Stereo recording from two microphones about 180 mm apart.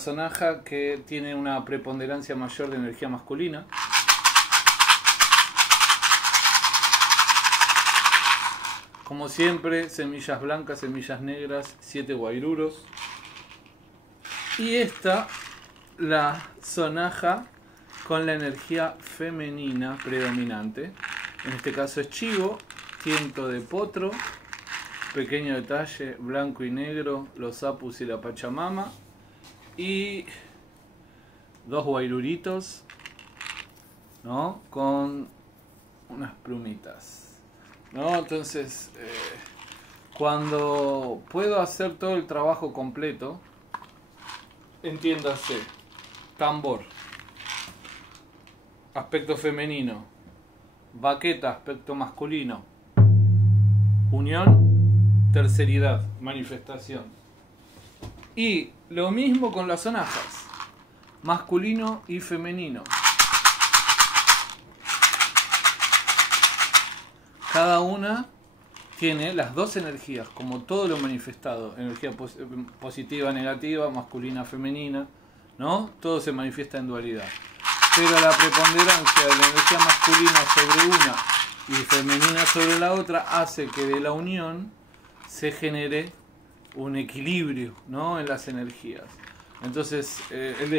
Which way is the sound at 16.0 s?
5° left (ahead or behind).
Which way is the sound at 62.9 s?
10° right (ahead or behind).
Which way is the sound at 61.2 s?
5° left (ahead or behind).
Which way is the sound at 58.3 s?
5° right (ahead or behind).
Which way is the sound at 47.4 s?
40° right (ahead or behind).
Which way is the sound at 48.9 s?
5° right (ahead or behind).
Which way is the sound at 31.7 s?
5° right (ahead or behind).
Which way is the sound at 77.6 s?
10° right (ahead or behind).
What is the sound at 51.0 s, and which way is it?
Speech, 10° left (ahead or behind).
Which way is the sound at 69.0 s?
10° left (ahead or behind).